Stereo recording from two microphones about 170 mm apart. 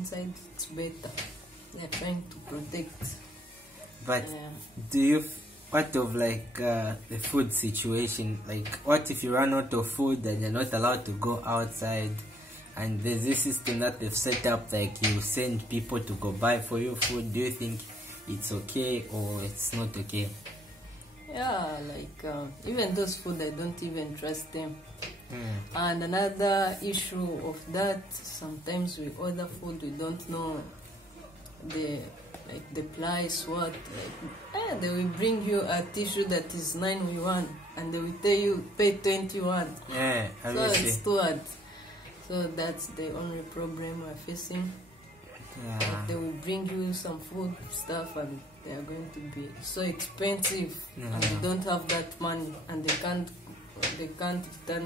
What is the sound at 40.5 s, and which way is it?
Speech, 20° left (ahead or behind).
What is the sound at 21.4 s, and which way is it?
A woman's voice, 25° left (ahead or behind).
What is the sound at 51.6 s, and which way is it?
Speech, 25° left (ahead or behind).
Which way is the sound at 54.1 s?
25° left (ahead or behind).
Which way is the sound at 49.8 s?
25° left (ahead or behind).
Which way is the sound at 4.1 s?
15° right (ahead or behind).